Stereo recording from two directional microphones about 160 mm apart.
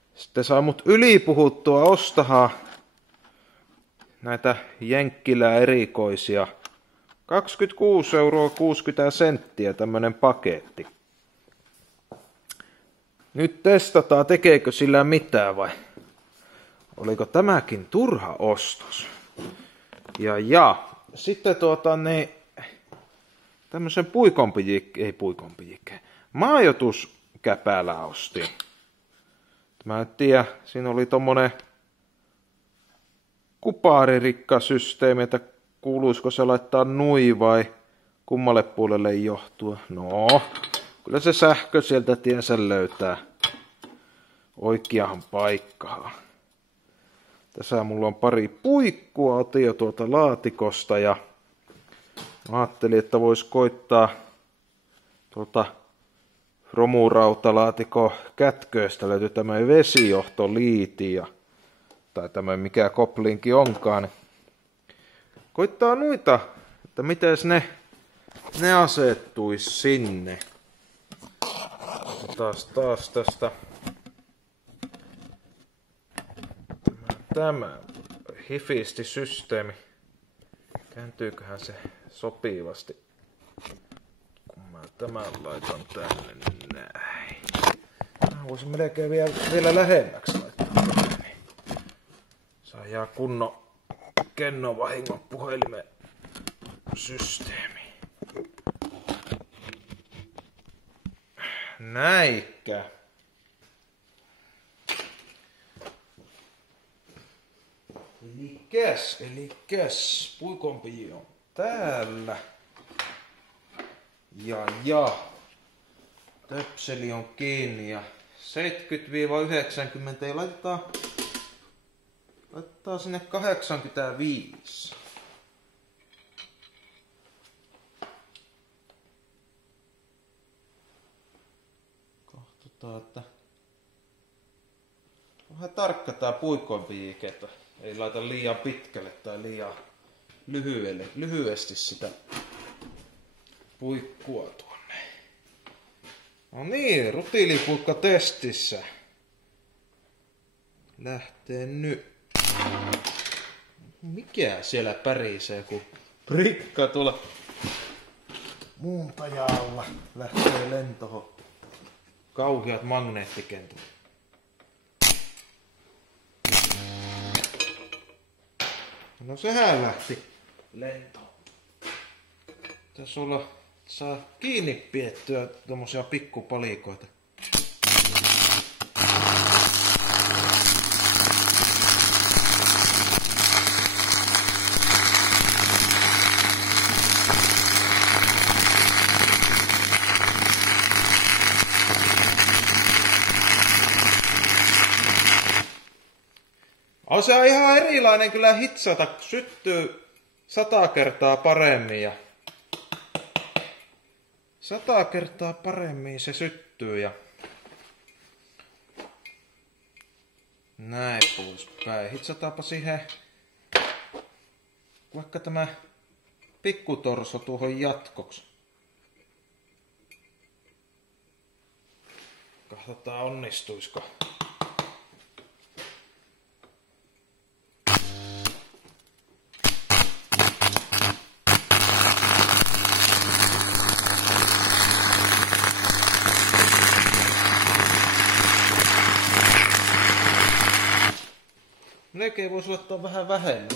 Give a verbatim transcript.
Sitten saa mut ylipuhuttua ostamaan näitä Jenkkilää erikoisia. kaksikymmentäkuusi euroa kuusikymmentä senttiä tämmönen paketti. Nyt testataan, tekeekö sillä mitään vai oliko tämäkin turha ostos. Ja ja, sitten tuota niin, tämmösen puikonpijikkeen, ei puikonpijikkeen, majoituskäpälä ostin. Mä en tiedä, siinä oli tommonen kuparirikkasysteemi, että kuuluisiko se laittaa nui vai kummalle puolelle johtua. No, kyllä se sähkö sieltä tiensä löytää oikeaan paikkaan. Tässä mulla on pari puikkua, otin jo tuolta laatikosta ja ajattelin, että vois koittaa tuolta romurautalaatikon kätköistä löytyy tämmöinen vesijohtoliiti ja tai tämmöinen mikä koplinki onkaan. Koittaa noita, että miten ne, ne asettuis sinne. Taas taas tästä tämä hifisti systeemi. Kääntyyköhän se sopivasti, kun mä tämän laitan tänne näin. Mä voisin melkein vielä, vielä lähemmäksi laittaa tänne. Saa jää kunnon kennovahingot puhelimen systeemi. Näikkä. Elikäs, elikäs, puikonpiji on täällä. Ja ja, töpseli on kiinni ja seitsemänkymmentä yhdeksänkymmentä ja laitetaan, laitetaan sinne kahdeksankymmentäviisi. Katsotaan, että vähän tarkka tää puikonpijike, että ei laita liian pitkälle tai liian lyhyelle, lyhyesti sitä puikkua tuonne. No niin, rutiilipuikka testissä. Lähtee nyt. Mikä siellä pärisee, kun prikka tuolla muuntajalla lähtee lentoon. Kauheat magneettikentät. No sehän lähti lentoon. Tässä olla saa kiinni piettyä tommosia pikkupalikoita. On se ihan erilainen kyllä hitsata, syttyy sata kertaa paremmin ja sata kertaa paremmin se syttyy ja näin poispäin. Hitsataanpa siihen vaikka tämä pikkutorso tuohon jatkoksi. Katsotaan onnistuisiko. Melkein voisi laittaa vähän vähemmän.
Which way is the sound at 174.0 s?
75° left (ahead or behind).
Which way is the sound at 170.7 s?
55° left (ahead or behind).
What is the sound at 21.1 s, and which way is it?
Speech, 40° left (ahead or behind).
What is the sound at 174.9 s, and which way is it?
Speech, 65° left (ahead or behind).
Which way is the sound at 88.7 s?
30° left (ahead or behind).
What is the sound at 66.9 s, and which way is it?
Speech, 15° left (ahead or behind).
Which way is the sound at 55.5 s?
10° left (ahead or behind).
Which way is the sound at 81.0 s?
5° left (ahead or behind).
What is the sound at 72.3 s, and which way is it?
Speech, 10° left (ahead or behind).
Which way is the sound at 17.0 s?
20° left (ahead or behind).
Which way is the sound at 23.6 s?
10° left (ahead or behind).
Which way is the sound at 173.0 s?
80° left.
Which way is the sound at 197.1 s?
65° left (ahead or behind).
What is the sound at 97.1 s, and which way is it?
Speech, 15° left (ahead or behind).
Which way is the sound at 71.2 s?
30° left (ahead or behind).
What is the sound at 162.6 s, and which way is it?
Speech, 70° left (ahead or behind).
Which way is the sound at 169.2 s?
65° left (ahead or behind).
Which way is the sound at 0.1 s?
25° left (ahead or behind).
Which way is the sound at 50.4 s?
15° left (ahead or behind).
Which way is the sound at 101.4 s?
5° left (ahead or behind).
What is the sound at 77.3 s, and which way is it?
Speech, 10° left (ahead or behind).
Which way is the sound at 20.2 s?
15° left (ahead or behind).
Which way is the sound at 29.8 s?
5° left (ahead or behind).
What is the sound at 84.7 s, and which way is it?
Speech, 5° left (ahead or behind).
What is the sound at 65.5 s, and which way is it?
Speech, 10° left (ahead or behind).